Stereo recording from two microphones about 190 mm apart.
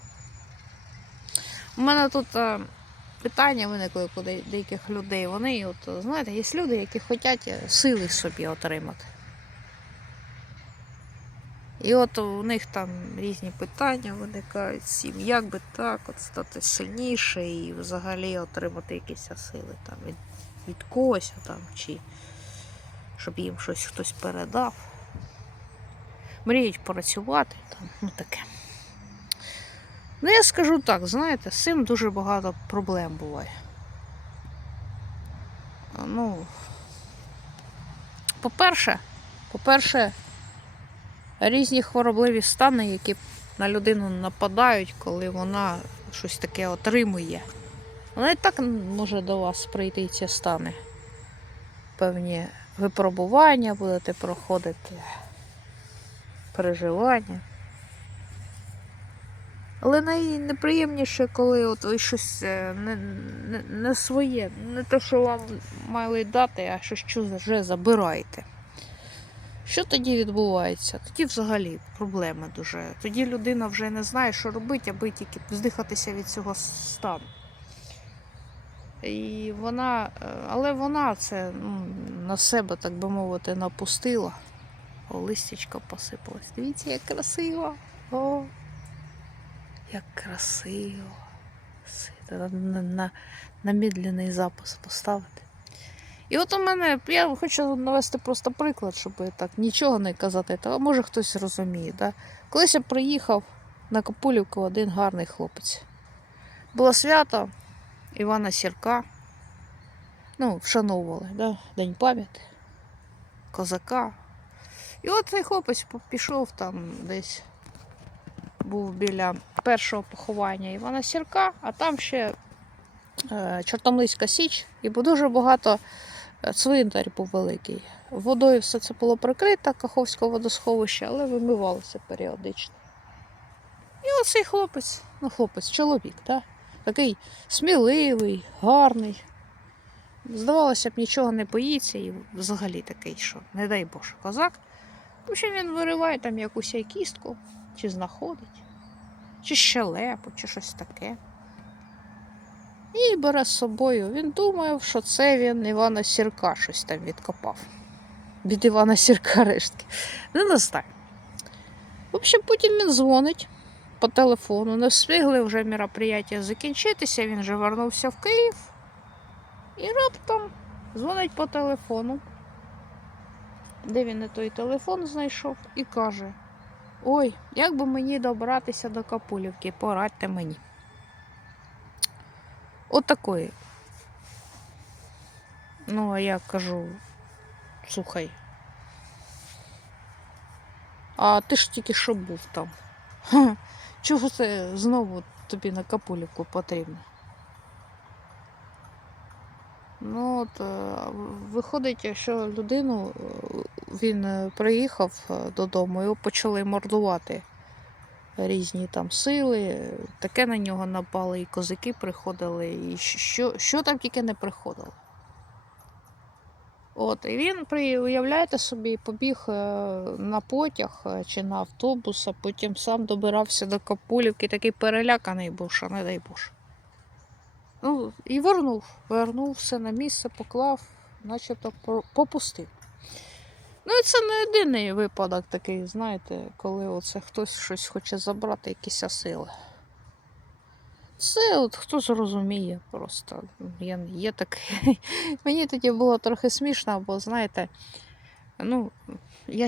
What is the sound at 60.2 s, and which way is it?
Speech, 10° left (ahead or behind).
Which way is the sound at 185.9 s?
15° right (ahead or behind).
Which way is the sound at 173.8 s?
5° left (ahead or behind).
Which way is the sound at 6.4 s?
15° right (ahead or behind).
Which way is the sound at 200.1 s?
20° left (ahead or behind).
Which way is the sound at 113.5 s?
Centre (ahead or behind).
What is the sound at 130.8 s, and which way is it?
Speech, 5° left (ahead or behind).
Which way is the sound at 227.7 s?
20° left (ahead or behind).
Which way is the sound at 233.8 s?
5° right (ahead or behind).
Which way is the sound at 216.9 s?
25° left (ahead or behind).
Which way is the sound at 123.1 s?
20° right (ahead or behind).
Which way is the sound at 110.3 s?
20° right (ahead or behind).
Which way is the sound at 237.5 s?
15° right (ahead or behind).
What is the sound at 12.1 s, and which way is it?
Speech, 5° right (ahead or behind).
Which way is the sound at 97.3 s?
15° right (ahead or behind).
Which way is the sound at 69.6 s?
25° right (ahead or behind).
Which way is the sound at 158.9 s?
25° right (ahead or behind).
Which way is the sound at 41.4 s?
25° right (ahead or behind).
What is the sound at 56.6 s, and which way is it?
Speech, 15° right (ahead or behind).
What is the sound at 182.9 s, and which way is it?
Speech, 15° right (ahead or behind).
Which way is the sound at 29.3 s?
20° right (ahead or behind).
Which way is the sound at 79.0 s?
5° left (ahead or behind).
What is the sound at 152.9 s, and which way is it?
Speech, 25° right (ahead or behind).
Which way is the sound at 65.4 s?
Centre (ahead or behind).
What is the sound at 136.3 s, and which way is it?
Speech, 25° right (ahead or behind).